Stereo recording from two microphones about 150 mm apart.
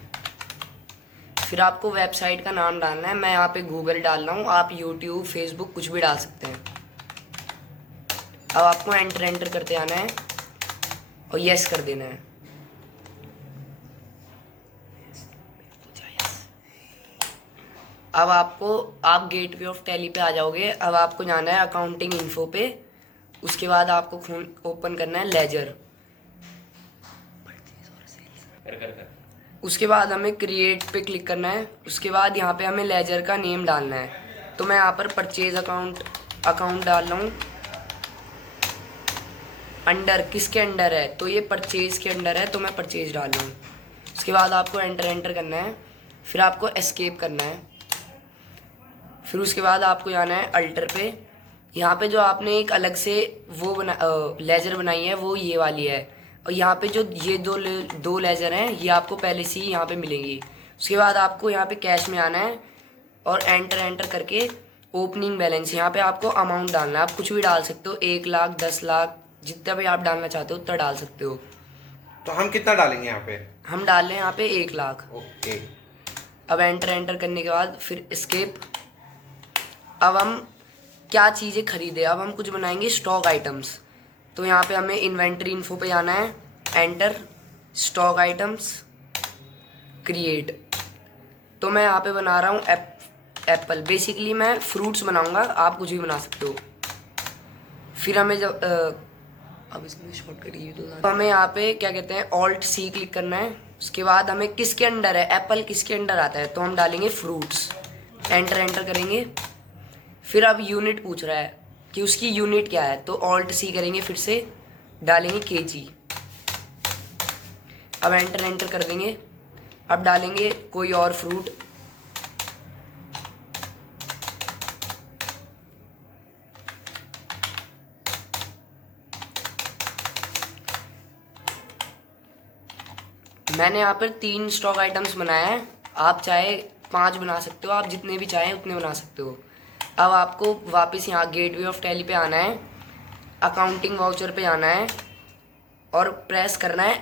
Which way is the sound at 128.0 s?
Centre (ahead or behind).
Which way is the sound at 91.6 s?
40° right (ahead or behind).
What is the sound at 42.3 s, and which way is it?
Speech, 35° right (ahead or behind).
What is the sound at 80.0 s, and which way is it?
Speech, 35° right (ahead or behind).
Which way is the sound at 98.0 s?
35° right (ahead or behind).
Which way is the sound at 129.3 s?
Centre (ahead or behind).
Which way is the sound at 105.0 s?
35° right (ahead or behind).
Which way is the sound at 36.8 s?
35° right (ahead or behind).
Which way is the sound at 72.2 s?
15° left (ahead or behind).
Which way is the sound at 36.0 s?
20° right (ahead or behind).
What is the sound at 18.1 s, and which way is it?
A woman's voice, 40° right (ahead or behind).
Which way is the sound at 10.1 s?
Centre (ahead or behind).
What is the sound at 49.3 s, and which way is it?
Speech, 40° right (ahead or behind).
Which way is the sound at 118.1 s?
35° right (ahead or behind).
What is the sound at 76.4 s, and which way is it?
Speech, 35° right (ahead or behind).